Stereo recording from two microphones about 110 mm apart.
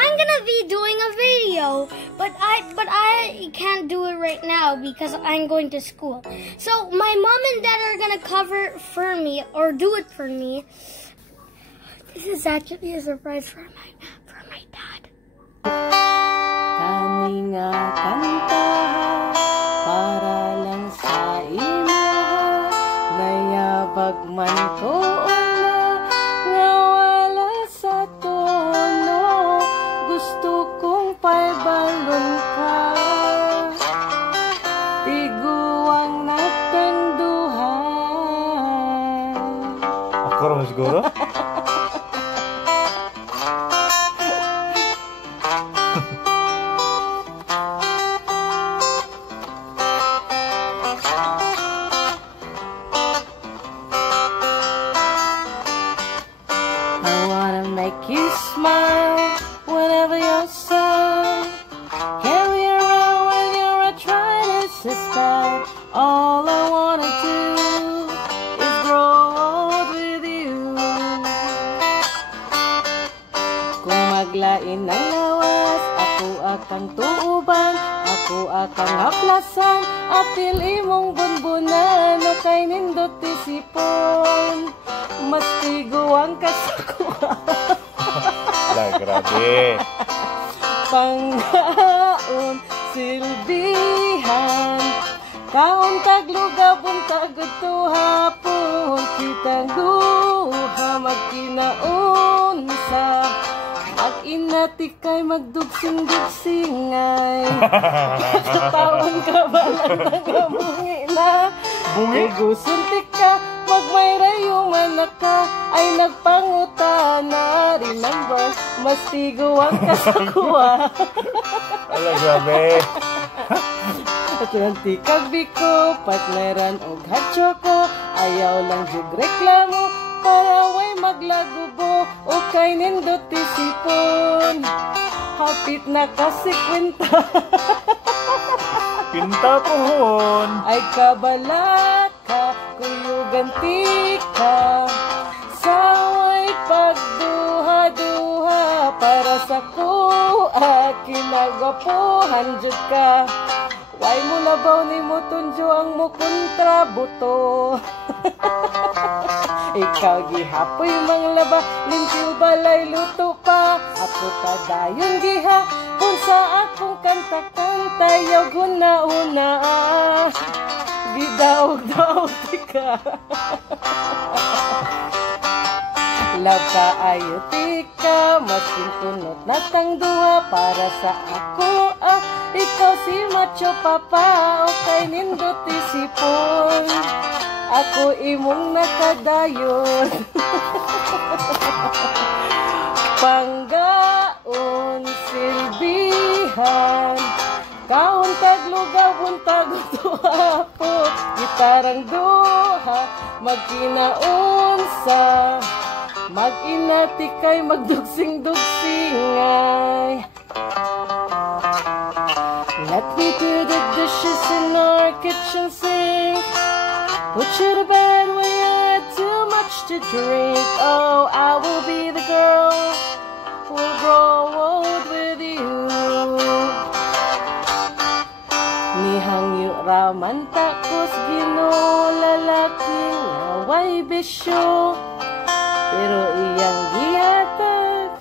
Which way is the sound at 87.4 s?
50° left (ahead or behind).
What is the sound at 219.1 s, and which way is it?
Music, 40° left (ahead or behind).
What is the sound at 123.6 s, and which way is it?
Music, 45° left (ahead or behind).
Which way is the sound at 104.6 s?
40° left (ahead or behind).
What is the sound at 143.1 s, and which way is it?
Music, 45° left (ahead or behind).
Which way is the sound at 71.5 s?
50° left (ahead or behind).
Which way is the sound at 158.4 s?
40° left (ahead or behind).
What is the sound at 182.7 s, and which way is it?
Music, 55° left (ahead or behind).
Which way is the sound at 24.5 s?
45° left (ahead or behind).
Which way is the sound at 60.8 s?
45° left (ahead or behind).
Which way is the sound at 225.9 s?
45° left (ahead or behind).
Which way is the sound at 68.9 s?
15° right (ahead or behind).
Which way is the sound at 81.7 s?
45° left (ahead or behind).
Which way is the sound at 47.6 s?
50° left (ahead or behind).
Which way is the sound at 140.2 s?
40° left (ahead or behind).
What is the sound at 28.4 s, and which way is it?
Music, 50° left (ahead or behind).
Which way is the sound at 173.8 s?
45° left (ahead or behind).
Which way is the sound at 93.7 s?
45° left (ahead or behind).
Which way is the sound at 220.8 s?
45° left (ahead or behind).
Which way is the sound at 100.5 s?
45° left (ahead or behind).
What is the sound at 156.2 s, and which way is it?
Music, 50° left (ahead or behind).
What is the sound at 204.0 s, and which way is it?
Music, 45° left (ahead or behind).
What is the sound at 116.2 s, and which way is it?
Music, 40° left (ahead or behind).